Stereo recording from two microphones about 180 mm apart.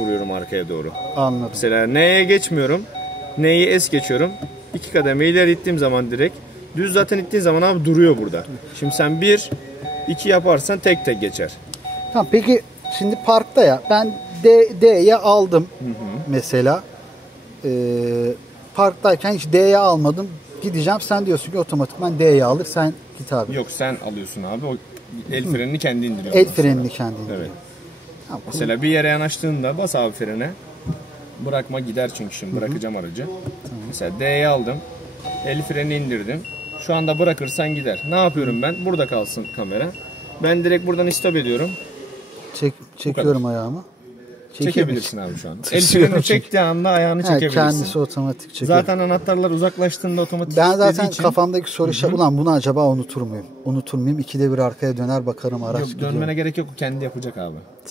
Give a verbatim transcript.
vuruyorum arkaya doğru. Anladım. Mesela N'ye geçmiyorum. N'yi es geçiyorum. İki kademe ileri ittiğim zaman direkt. Düz zaten ittiğin zaman abi duruyor burada. Şimdi sen bir, iki yaparsan tek tek geçer. Tamam, peki şimdi parkta ya ben D, D'ye aldım hı hı. mesela. Ee, parktayken hiç D'ye almadım. Gideceğim, sen diyorsun ki otomatikman D'ye alır, sen git abi. Yok, sen alıyorsun abi. O el frenini kendi indiriyor. El frenini kendi indiriyor. Evet. Tamam, mesela bir yere yanaştığında bas abi frene. Bırakma gider çünkü şimdi. Hı hı. Bırakacağım aracı. Tamam. Mesela D'ye aldım. El freni indirdim. Şu anda bırakırsan gider. Ne yapıyorum ben? Burada kalsın kamera. Ben direkt buradan stop ediyorum. Çek, çekiyorum ayağımı. Çekebilirsin abi şu an. El freni çektiği anda ayağını çekebilirsin. Kendisi otomatik çekiyor. Zaten anahtarlar uzaklaştığında otomatik. Ben zaten için... kafamdaki soru şey, ulan bunu acaba unutur muyum? Unutur muyum? İkide bir arkaya döner bakarım araç yok, gidiyor. Dönmene gerek yok. Kendi yapacak abi.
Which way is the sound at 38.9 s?
45° left (ahead or behind).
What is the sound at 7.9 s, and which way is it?
Speech, 55° left (ahead or behind).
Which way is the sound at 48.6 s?
70° left (ahead or behind).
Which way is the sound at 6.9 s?
80° left.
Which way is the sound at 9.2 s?
85° left.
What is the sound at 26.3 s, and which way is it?
Speech, 10° left (ahead or behind).